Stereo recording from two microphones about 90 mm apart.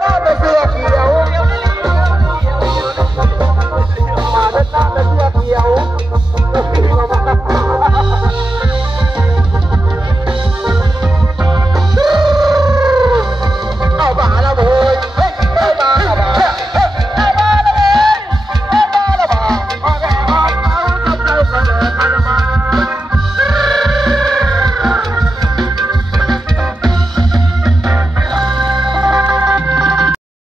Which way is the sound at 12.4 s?
5° right (ahead or behind).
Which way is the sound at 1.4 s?
45° right (ahead or behind).